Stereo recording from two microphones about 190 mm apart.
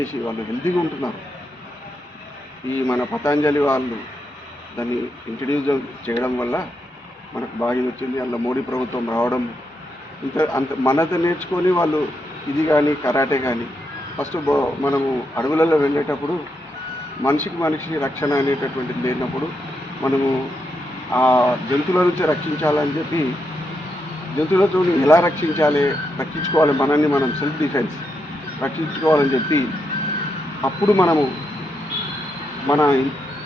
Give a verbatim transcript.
వాళ్ళు హెల్తీగా ఉంటున్నారు. ఈ మన పతంజలి వాళ్ళు దాన్ని ఇంట్రడ్యూస్ చేయడం వల్ల మనకు బాగా వచ్చింది. అందులో మోడీ ప్రభుత్వం రావడం ఇంత అంత మనతో నేర్చుకొని వాళ్ళు ఇది కానీ కరాటే కానీ ఫస్ట్ మనము అడవులలో వెళ్ళేటప్పుడు మనిషికి మనిషి రక్షణ అనేటటువంటిది లేనప్పుడు మనము ఆ జంతువుల నుంచి రక్షించాలని చెప్పి జంతువులతో ఎలా రక్షించాలి రక్షించుకోవాలి మనల్ని మనం సెల్ఫ్ డిఫెన్స్ రక్షించుకోవాలని చెప్పి అప్పుడు మనము మన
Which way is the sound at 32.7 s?
10° left (ahead or behind).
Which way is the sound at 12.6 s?
20° left (ahead or behind).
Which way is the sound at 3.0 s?
15° left (ahead or behind).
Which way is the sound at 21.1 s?
15° left (ahead or behind).